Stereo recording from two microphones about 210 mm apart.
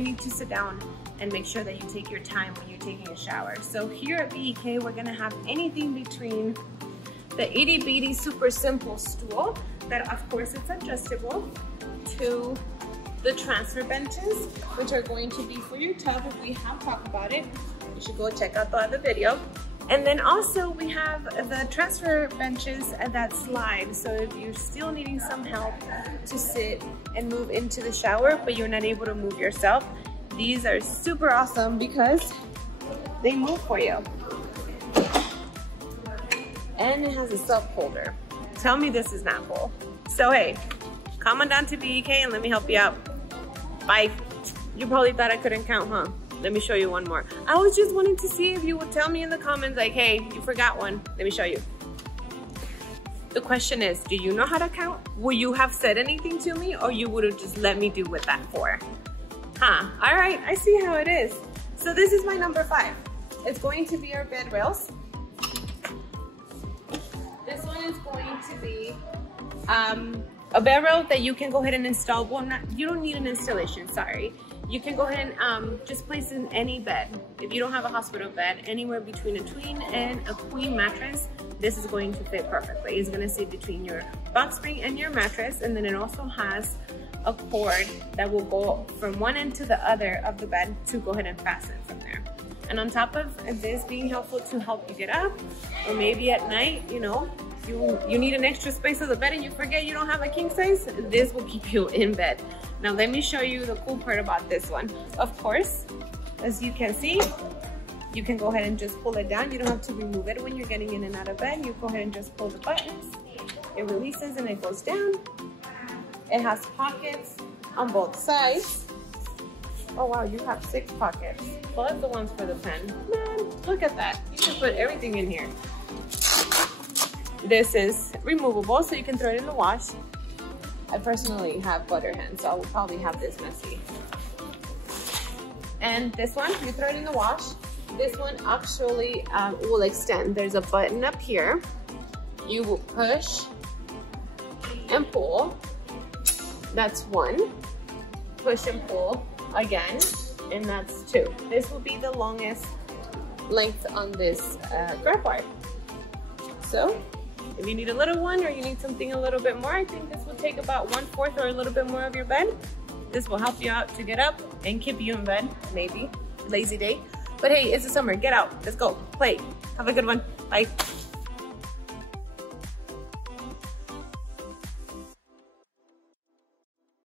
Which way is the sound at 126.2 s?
15° left (ahead or behind).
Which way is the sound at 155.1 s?
20° right (ahead or behind).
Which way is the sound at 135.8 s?
10° right (ahead or behind).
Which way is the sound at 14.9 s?
20° right (ahead or behind).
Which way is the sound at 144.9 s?
25° right (ahead or behind).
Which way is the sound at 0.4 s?
10° right (ahead or behind).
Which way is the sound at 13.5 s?
10° right (ahead or behind).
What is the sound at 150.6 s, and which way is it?
A woman's voice, 10° right (ahead or behind).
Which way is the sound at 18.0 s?
15° right (ahead or behind).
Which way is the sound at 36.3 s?
25° right (ahead or behind).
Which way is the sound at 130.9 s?
20° right (ahead or behind).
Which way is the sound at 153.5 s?
20° right (ahead or behind).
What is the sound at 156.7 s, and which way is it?
Speech, 25° right (ahead or behind).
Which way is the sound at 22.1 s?
Centre (ahead or behind).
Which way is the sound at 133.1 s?
20° right (ahead or behind).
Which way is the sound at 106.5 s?
10° right (ahead or behind).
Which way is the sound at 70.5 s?
Centre (ahead or behind).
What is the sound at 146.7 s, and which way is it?
A woman's voice, 15° right (ahead or behind).